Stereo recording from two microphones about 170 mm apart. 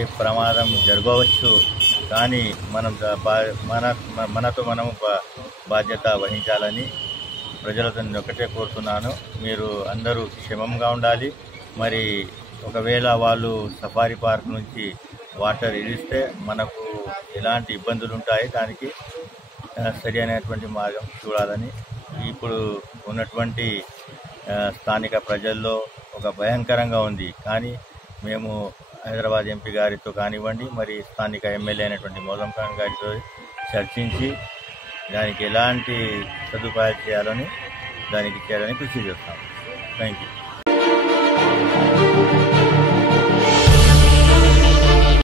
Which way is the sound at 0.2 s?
15° left (ahead or behind).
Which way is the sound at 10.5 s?
10° left (ahead or behind).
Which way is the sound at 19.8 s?
15° left (ahead or behind).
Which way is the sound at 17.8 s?
20° left (ahead or behind).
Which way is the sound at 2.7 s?
10° left (ahead or behind).